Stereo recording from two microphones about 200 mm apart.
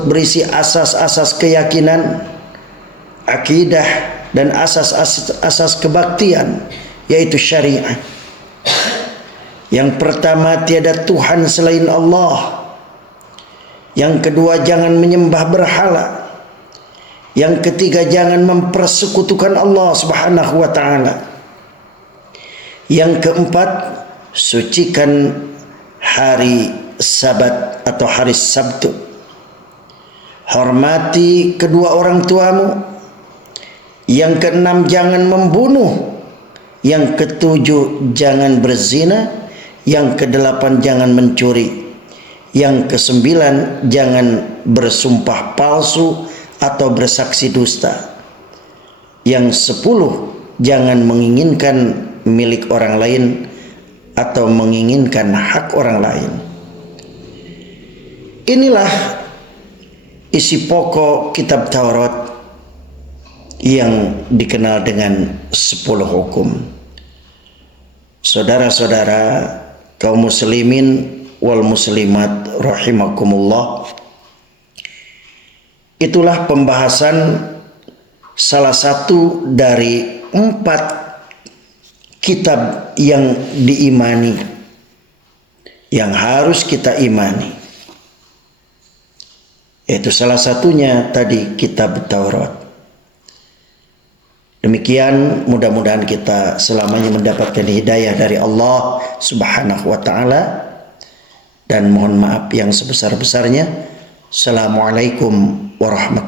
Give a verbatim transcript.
berisi asas-asas keyakinan, akidah, dan asas-asas kebaktian, yaitu syariah. Yang pertama, tiada Tuhan selain Allah. Yang kedua, jangan menyembah berhala. Yang ketiga, jangan mempersekutukan Allah Subhanahu wa ta'ala. Yang keempat, sucikan hari Sabat atau hari Sabtu. Hormati kedua orang tuamu. Yang keenam, jangan membunuh. Yang ketujuh, jangan berzina. Yang kedelapan, jangan mencuri. Yang kesembilan, jangan bersumpah palsu atau bersaksi dusta. Yang sepuluh, jangan menginginkan milik orang lain atau menginginkan hak orang lain. Inilah isi pokok kitab Taurat yang dikenal dengan sepuluh hukum. Saudara-saudara kaum muslimin wal muslimat rahimakumullah, itulah pembahasan salah satu dari empat kitab yang diimani, yang harus kita imani, yaitu salah satunya tadi kitab Taurat. Demikian, mudah-mudahan kita selamanya mendapatkan hidayah dari Allah Subhanahu wa ta'ala, dan mohon maaf yang sebesar-besarnya. Assalamualaikum warahmatullahi wabarakatuh.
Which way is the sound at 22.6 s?
45° right (ahead or behind).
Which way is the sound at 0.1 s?
45° right (ahead or behind).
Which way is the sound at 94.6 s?
45° right (ahead or behind).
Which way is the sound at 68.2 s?
45° right (ahead or behind).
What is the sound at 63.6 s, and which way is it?
Speech, 50° right (ahead or behind).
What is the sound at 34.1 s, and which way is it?
A man's voice, 45° right (ahead or behind).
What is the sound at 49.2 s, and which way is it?
A man's voice, 45° right (ahead or behind).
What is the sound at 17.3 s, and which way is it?
A man's voice, 45° right (ahead or behind).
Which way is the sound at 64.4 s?
45° right (ahead or behind).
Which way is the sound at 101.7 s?
45° right (ahead or behind).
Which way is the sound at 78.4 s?
45° right (ahead or behind).